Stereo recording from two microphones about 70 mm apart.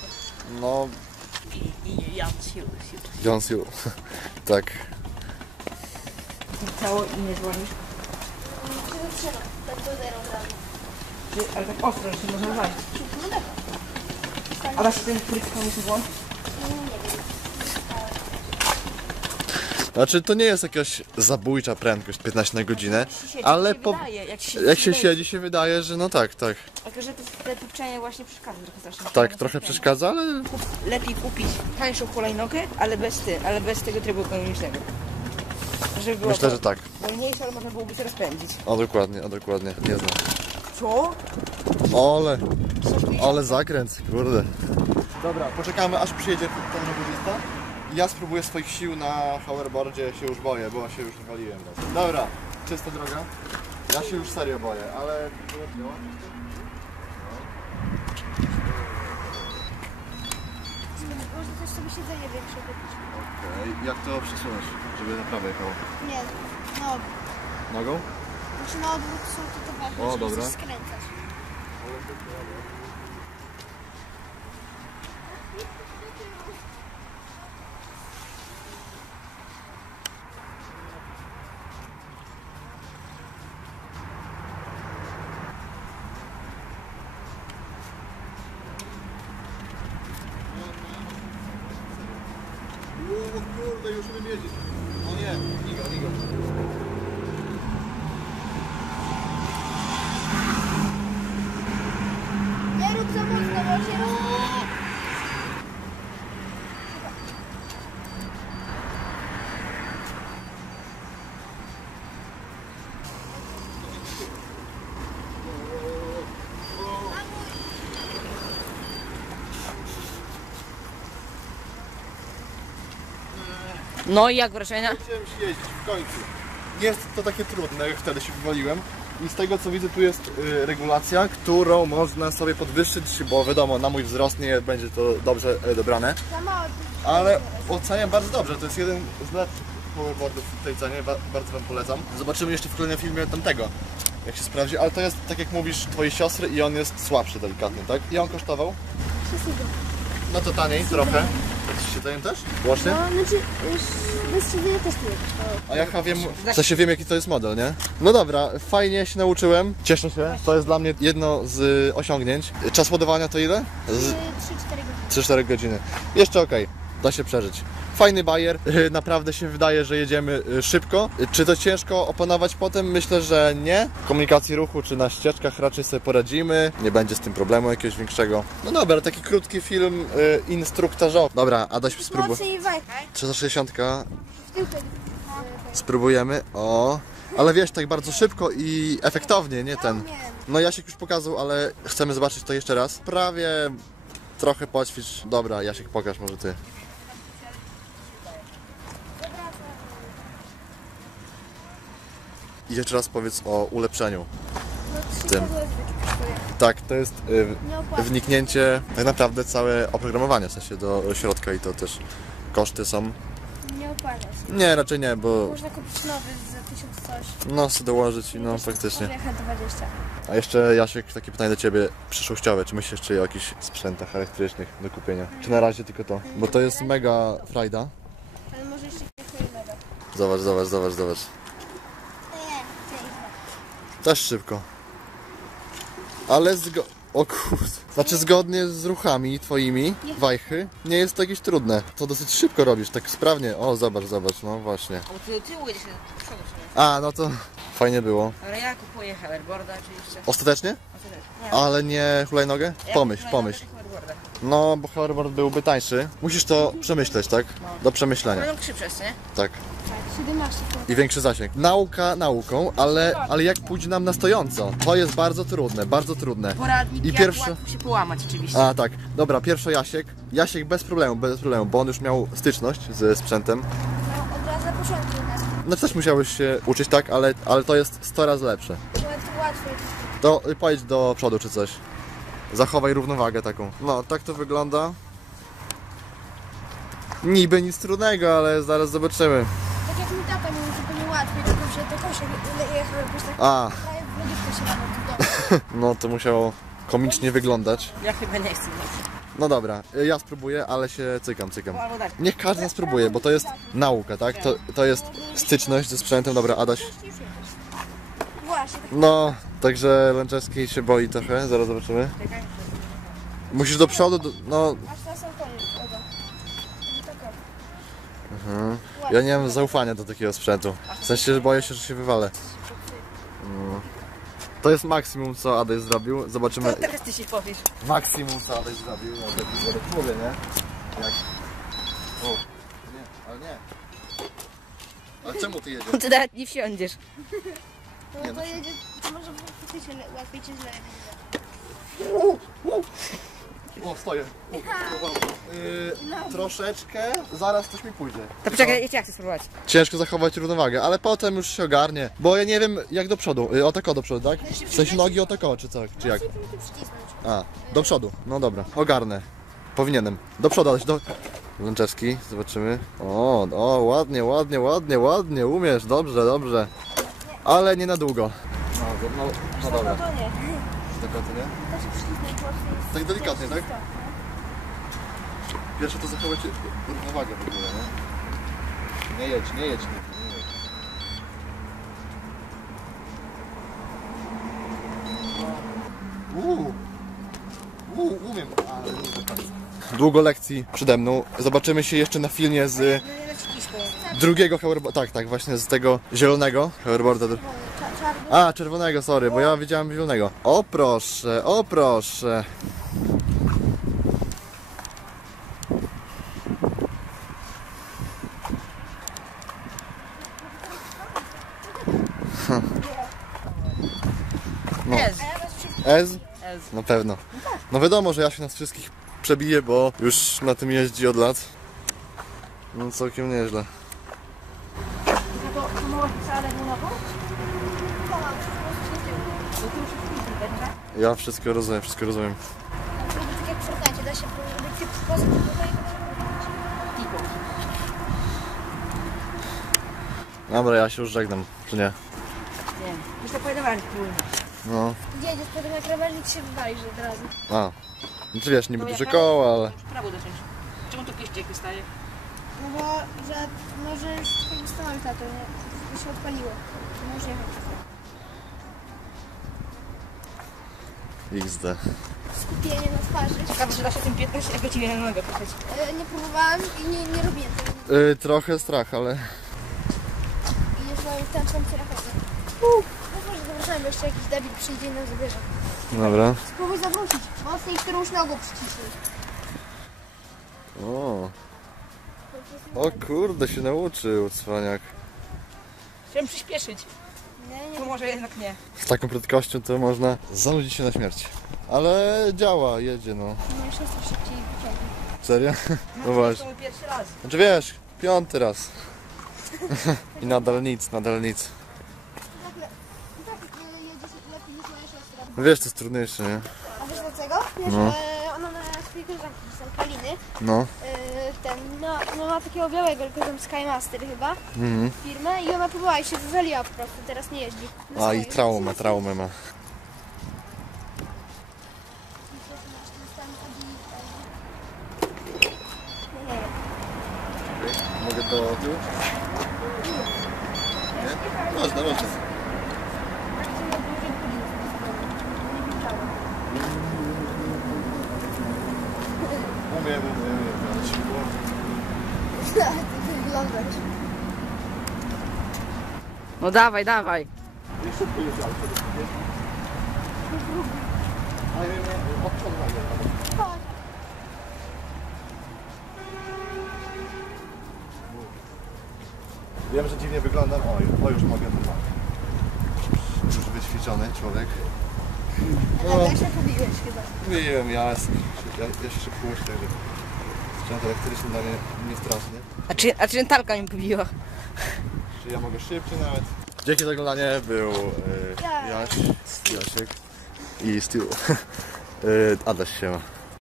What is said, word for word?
No... I, i Jan sił, sił. Jan sił, tak. Cało i nie dzwonisz? Nie trzeba, tak do zero gramy. Ale tak ostro, że się można walić. No tak. A wasz ten pryskał mi się włączy? Nie wiem. Znaczy to nie jest jakaś zabójcza prędkość piętnaście na godzinę, ale po... wydaje, jak się, jak się siedzi się wydaje, że no tak, tak. Tylko, że to tupczenie właśnie przeszkadza trochę strasznie. Tak, trochę przeszkadza, ale... Lepiej kupić tańszą hulajnogę, ale bez ty, ale bez tego trybu ekonomicznego. Żeby było Myślę, że tak. Wolniejsze, ale można byłoby się rozpędzić. O dokładnie, o dokładnie, nie znam. Co? Ole, ale zakręt, kurde. Dobra, poczekamy aż przyjedzie ten rowerzysta. Ja spróbuję swoich sił na hoverboardzie, się już boję, bo się już wywaliłem. Dobra, czysta droga. Ja się już serio boję, ale... Można też sobie siedzenie większe kupić. Okej, okay. Jak to przesunąć, żeby na prawo jechało? Nie, nogą. Nogą? Znaczy na odwrót są to to ważne, o, żeby dobra. Coś skręcać. O kurde, już umiem jeździć. O nie, miga, miga. Nie rób za mocno, bo się roz... No i jak wrażenia? Chciałem się jeździć w końcu. Jest to takie trudne, jak wtedy się wywaliłem. I z tego co widzę, tu jest y, regulacja, którą można sobie podwyższyć, bo wiadomo, na mój wzrost nie będzie to dobrze y, dobrane. Ale oceniam bardzo dobrze, to jest jeden z lepszych hoverboardów w tej cenie, ba bardzo wam polecam. Zobaczymy jeszcze w kolejnym filmie tamtego, jak się sprawdzi, ale to jest, tak jak mówisz, twojej siostry i on jest słabszy delikatnie, tak? I on kosztował? No to taniej trochę. Z siedzeniem też? Właśnie? No, znaczy, bez siedzenia też nie. A ja wiem, w sensie wiem jaki to jest model, nie? No dobra, fajnie się nauczyłem, cieszę się, to jest dla mnie jedno z osiągnięć. Czas ładowania to ile? Z... trzy cztery godziny. Jeszcze okej, okay. Da się przeżyć. Fajny bajer, naprawdę się wydaje, że jedziemy szybko. Czy to ciężko opanować potem? Myślę, że nie. W komunikacji ruchu czy na ścieżkach raczej sobie poradzimy. Nie będzie z tym problemu jakiegoś większego. No dobra, taki krótki film y, instruktażowy. Dobra, Adaś spróbuj. trzysta sześćdziesiąt. Spróbujemy. O, ale wiesz, tak bardzo szybko i efektownie, nie ten. No Jasiek już pokazał, ale chcemy zobaczyć to jeszcze raz. Prawie trochę poćwicz. Dobra, Jasiek, pokaż może ty. I jeszcze raz powiedz o ulepszeniu. No, tym. Tak, to jest y, wniknięcie, tak naprawdę całe oprogramowanie w sensie do środka i to też koszty są. Nie opłaca się. Nie, raczej nie, bo... Można kupić nowy za tysiąc coś. No, sobie dołożyć i no faktycznie. dwadzieścia. A jeszcze Jasiek, takie pytanie do Ciebie przyszłościowe. Czy myślisz jeszcze o jakichś sprzętach elektrycznych do kupienia? Czy na razie tylko to? Bo to jest mega frajda. Ale może jeszcze coś innego. Zobacz, zobacz, zobacz, zobacz. Też szybko. Ale zgo... O kurde. Znaczy zgodnie z ruchami twoimi, wajchy, nie jest to jakieś trudne. To dosyć szybko robisz, tak sprawnie. O, zobacz, zobacz, no właśnie. A ty do tyłu jedziesz do przodu. A, no to fajnie było. Ale ja kupuję hoverboarda oczywiście. Ostatecznie? Ostatecznie. Ale nie hulajnogę? Pomyśl, pomyśl. No, bo hoverboard byłby tańszy. Musisz to przemyśleć, tak? Do przemyślenia. No, szybsze, nie? Tak. I większy zasięg. Nauka nauką, ale, ale jak pójdzie nam na stojąco? To jest bardzo trudne, bardzo trudne. Poradnik, I pierwsze... się połamać oczywiście. A tak, dobra, pierwszy Jasiek. Jasiek bez problemu, bez problemu, bo on już miał styczność ze sprzętem. No, od razu na początku. No też musiałeś się uczyć, tak, ale, ale to jest sto razy lepsze. Łatwiej. To pojedź do przodu czy coś. Zachowaj równowagę taką. No, tak to wygląda. Niby nic trudnego, ale zaraz zobaczymy. Tak jak mi tata mówił, że to nie łatwiej, tylko że to kosze jechał jakoś tak. A. No to musiało komicznie wyglądać. Ja chyba nie chcę. No dobra, ja spróbuję, ale się cykam, cykam. Niech każdy nas spróbuje, bo to jest nauka, tak? To, to jest styczność ze sprzętem. Dobra, Adaś. Właśnie. Tak. No, także Lęczewski się boi trochę, zaraz zobaczymy. Czekaj. Musisz do przodu, do, no... Aż to są koniec, oba. Mhm. Ja nie mam zaufania do takiego sprzętu. W sensie, że boję się, że się wywalę. No. To jest maksimum, co Adaś zrobił. Zobaczymy. To teraz ty się powiesz. Maksimum, co Adaś zrobił. No taki zaraz mówię, nie? Jak... O, nie, ale nie. Ale czemu ty jedziesz? Ty nawet nie wsiądziesz. No nie, to no. Jedzie, to może faktycznie łatwiej cię znaleźć. O, stoję. Yy, troszeczkę, zaraz coś mi pójdzie. To poczekaj, ja cię chcę spróbować. Ciężko zachować równowagę, ale potem już się ogarnie. Bo ja nie wiem jak do przodu. Yy, o tak o do przodu, tak? W sensie nogi o tak o, czy co? Czy jak? A, do przodu. No dobra, ogarnę. Powinienem. Do przodu, do... Lęczewski, zobaczymy. O, o, ładnie, ładnie, ładnie, ładnie. Umiesz, dobrze, dobrze. Ale nie na długo. No, no, no dobra. Tak to nie? Tak delikatnie, tak? Pierwsze to zachować równowagę w ogóle, nie? Nie jedź, nie jedź, nie, nie jedź. Uuu, uuu, umiem, ale nie do końca. Długo lekcji przede mną. Zobaczymy się jeszcze na filmie z drugiego hoverboarda. Tak, tak, właśnie z tego zielonego hoverboarda. A, czerwonego, sorry, bo ja widziałem zielonego. O proszę, o proszę. No. Ez? Na pewno. No wiadomo, że ja się nas wszystkich przebiję, bo już na tym jeździ od lat. No całkiem nieźle. Ja wszystko rozumiem, wszystko rozumiem. Tak jak w Fortnite, da się robić poza tutaj. Dobra, ja się już żegnam, czy nie? Nie, już to powiedziałem płynnie. No. Gdzie jedziesz, potem jak krawężnik się wywalisz od razu. A, no czy wiesz, niby duże koło, ale... Prawo dotrzeć. Czemu tu pięściek wystaje? No bo, że może już jakby stanąć na to, nie? To się odpaliło. To może jechać. iks de. Skupienie na twarzy. Ciekawe, że da się tym piętnaście, jakby ci na nogę pytać. E, nie próbowałam i nie, nie robię tego. Yy, trochę strach, ale... I już mam ten sam kierowcę. Uuu, no może zobaczymy, jeszcze jakiś debil przyjdzie i nas zabierze. Dobra. Spróbuj zawrócić. Mocniej którąś nogą przycisnąć. O. O kurde, się nauczył, cwaniak. Chciałem przyspieszyć. Nie, nie. To może jednak nie. Z taką prędkością to można zanudzić się na śmierć. Ale działa, jedzie no. No jeszcze jest szybciej wyciągnie. Serio? No, no właśnie. To mój pierwszy raz. Znaczy wiesz, piąty raz. I nadal nic, nadal nic. No wiesz, to jest trudniejsze, nie? A wiesz dlaczego? Wiesz, no. e, ona ma swój koleżanki, są Kaliny. No. E, ten, no, no ma takiego białego, tylko tam Skymaster chyba, mhm. firmę i ona próbowała i się wywaliła po prostu, teraz nie jeździ. No, a i traumę, traumę ma. Mogę do tyłu? Nie? Można, można. Umiem, umiem, ale się było. Ty wyglądasz. No dawaj, dawaj. I szybko jedzie, ale co to jest? A ja nie, od przodu nagle. Chodź. Wiem, że dziwnie wyglądam. O, o już mogę normalnie. Już wyćwiczony człowiek. Ale ja się pobiłeś chyba. Biłem, ja, ja, ja się szybko uczę, także sprzęt elektryczny dla mnie nie strasznie. A czy, a czy talka mi pobiła? Czy ja mogę szybciej nawet? Dzięki za oglądanie był yy, Jaś, Jasiek i Stu. yy, Adaś się ma.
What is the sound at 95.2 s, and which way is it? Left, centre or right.
Speech, centre.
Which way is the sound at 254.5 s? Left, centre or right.
Centre.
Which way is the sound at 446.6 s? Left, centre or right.
Centre.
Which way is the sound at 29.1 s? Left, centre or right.
Centre.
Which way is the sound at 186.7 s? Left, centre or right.
Centre.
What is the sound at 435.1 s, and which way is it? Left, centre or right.
Speech, centre.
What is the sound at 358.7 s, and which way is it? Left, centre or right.
A man's voice, centre.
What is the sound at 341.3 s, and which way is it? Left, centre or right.
Vehicle, centre.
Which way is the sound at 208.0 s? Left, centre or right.
Centre.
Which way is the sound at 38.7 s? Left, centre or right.
Centre.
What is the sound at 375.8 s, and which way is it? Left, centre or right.
Speech, centre.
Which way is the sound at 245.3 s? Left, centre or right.
Left.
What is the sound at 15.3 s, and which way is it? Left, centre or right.
Speech, centre.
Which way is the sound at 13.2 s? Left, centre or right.
Centre.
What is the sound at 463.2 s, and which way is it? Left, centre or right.
Speech, centre.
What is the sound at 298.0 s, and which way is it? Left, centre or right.
Speech, right.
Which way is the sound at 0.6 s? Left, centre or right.
Centre.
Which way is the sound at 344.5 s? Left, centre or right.
Centre.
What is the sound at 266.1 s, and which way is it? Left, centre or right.
Speech, centre.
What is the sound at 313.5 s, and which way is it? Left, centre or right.
Speech, centre.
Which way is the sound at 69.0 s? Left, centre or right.
Left.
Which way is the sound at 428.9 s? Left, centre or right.
Centre.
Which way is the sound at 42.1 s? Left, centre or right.
Right.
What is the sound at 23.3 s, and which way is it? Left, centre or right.
Speech, right.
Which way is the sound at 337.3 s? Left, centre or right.
Centre.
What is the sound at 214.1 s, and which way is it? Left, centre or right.
Speech, centre.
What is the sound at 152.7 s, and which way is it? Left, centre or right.
Speech, left.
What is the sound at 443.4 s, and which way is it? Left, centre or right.
Speech, centre.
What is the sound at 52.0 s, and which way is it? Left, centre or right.
Speech, centre.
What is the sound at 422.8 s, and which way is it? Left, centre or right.
Speech, centre.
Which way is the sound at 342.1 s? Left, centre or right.
Centre.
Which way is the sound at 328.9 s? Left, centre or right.
Centre.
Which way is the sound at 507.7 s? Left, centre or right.
Centre.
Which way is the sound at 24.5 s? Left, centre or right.
Right.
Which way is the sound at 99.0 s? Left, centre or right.
Centre.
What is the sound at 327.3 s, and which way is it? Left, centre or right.
Speech, right.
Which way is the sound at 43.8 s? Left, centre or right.
Right.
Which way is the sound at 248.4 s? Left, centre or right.
Centre.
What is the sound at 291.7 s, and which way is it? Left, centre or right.
Speech, centre.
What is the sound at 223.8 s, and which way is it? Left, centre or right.
Speech, centre.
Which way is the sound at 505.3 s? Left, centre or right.
Centre.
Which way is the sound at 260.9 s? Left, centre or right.
Centre.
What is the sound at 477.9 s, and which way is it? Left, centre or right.
Speech, right.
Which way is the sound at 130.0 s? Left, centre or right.
Centre.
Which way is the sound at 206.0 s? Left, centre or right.
Centre.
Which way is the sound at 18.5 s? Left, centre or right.
Centre.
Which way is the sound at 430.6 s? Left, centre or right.
Centre.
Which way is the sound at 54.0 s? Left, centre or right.
Centre.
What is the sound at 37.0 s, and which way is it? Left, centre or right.
Speech, left.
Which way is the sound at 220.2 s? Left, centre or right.
Centre.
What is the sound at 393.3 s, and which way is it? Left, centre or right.
Speech, centre.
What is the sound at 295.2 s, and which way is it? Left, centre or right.
Speech, centre.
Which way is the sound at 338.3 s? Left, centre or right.
Centre.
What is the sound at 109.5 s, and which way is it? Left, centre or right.
Vehicle, left.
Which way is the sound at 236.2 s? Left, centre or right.
Centre.